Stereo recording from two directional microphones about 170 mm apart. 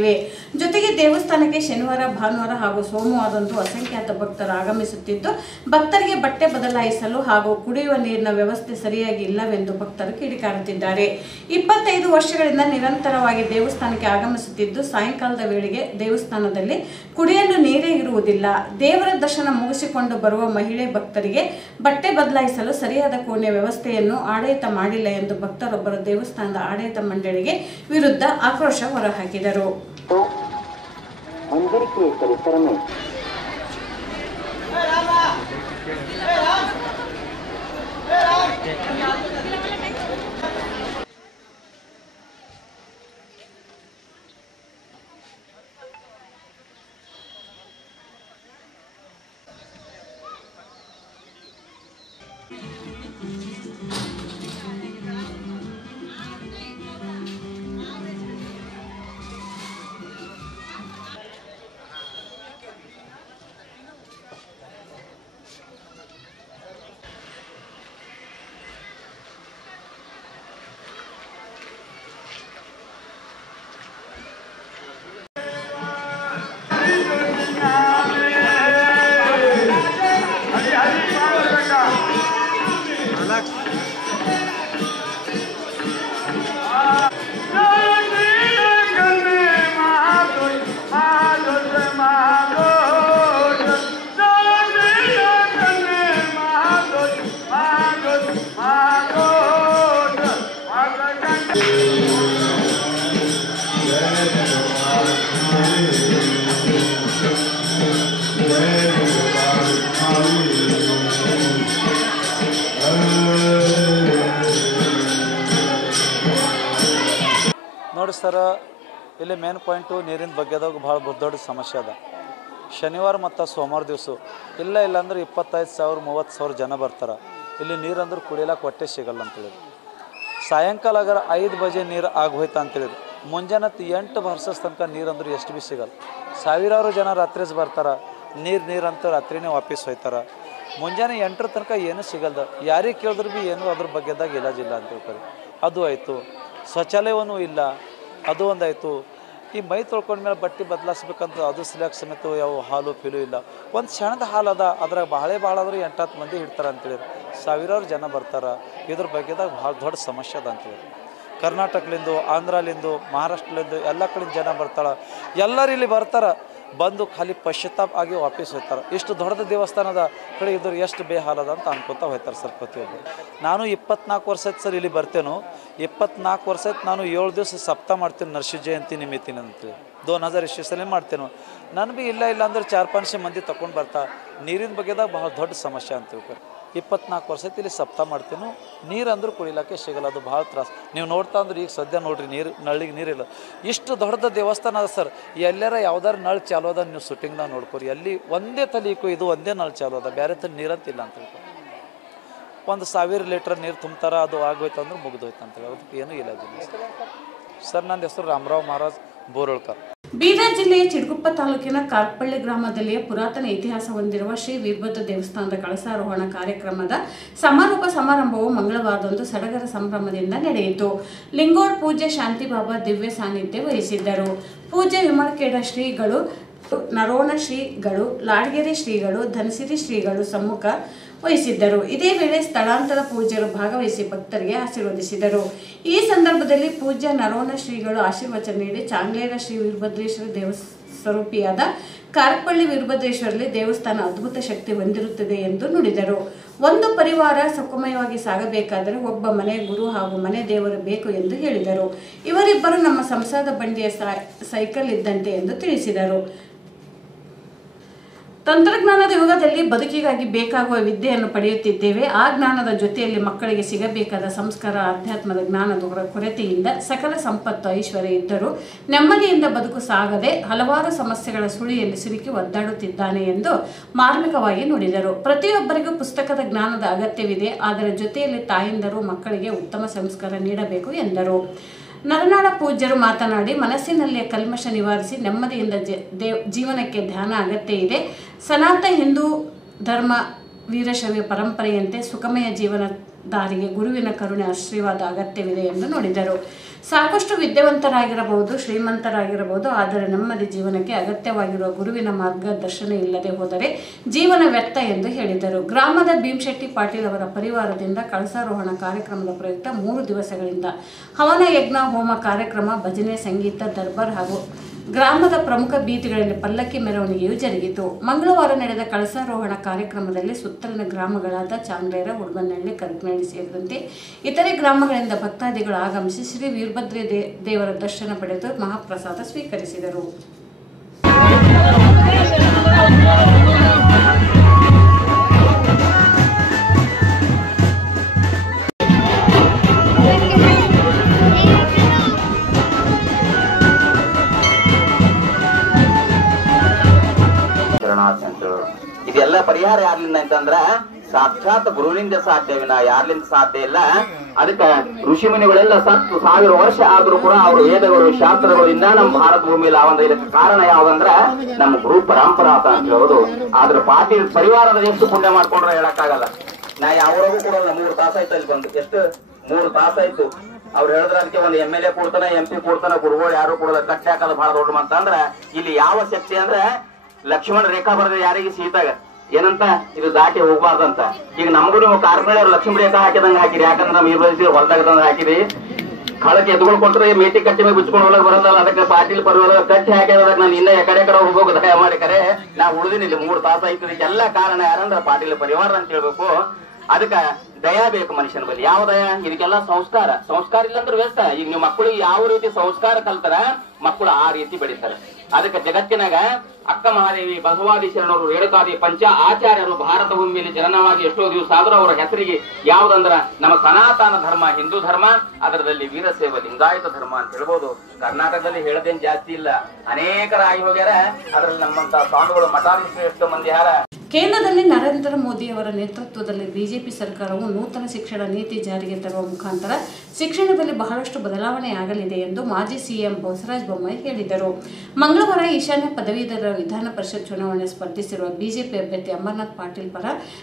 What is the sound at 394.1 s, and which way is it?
Speech, 45° right (ahead or behind).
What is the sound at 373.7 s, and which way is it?
A man's voice, 25° right (ahead or behind).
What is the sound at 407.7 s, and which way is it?
Speech, 35° right (ahead or behind).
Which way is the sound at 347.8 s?
30° right (ahead or behind).